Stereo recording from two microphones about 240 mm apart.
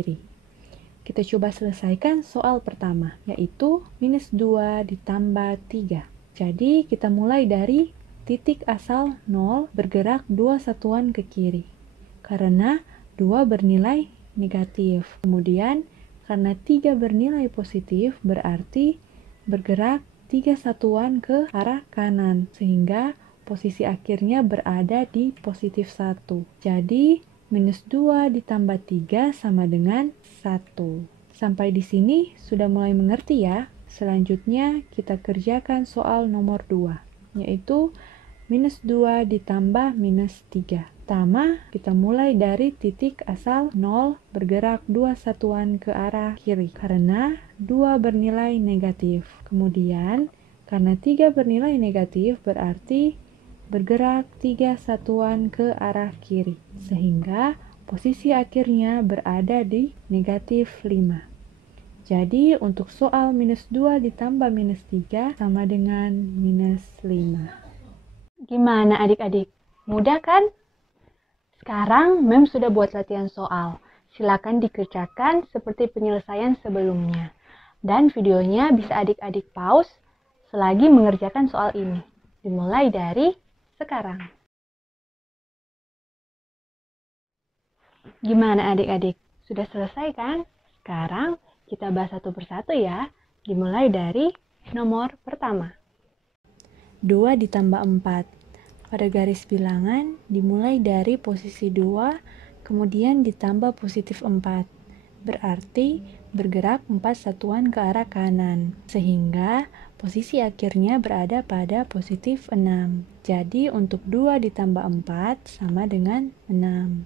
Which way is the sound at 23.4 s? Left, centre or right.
Right.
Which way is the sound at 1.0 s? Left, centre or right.
Right.